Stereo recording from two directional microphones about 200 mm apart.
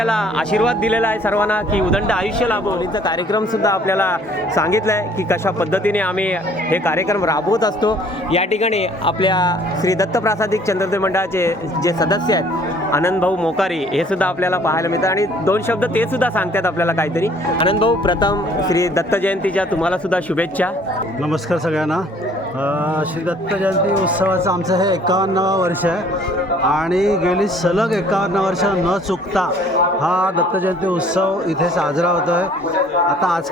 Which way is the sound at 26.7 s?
Centre (ahead or behind).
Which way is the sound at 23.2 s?
5° right (ahead or behind).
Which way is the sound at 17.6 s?
25° left (ahead or behind).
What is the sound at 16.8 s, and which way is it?
Speech, 10° left (ahead or behind).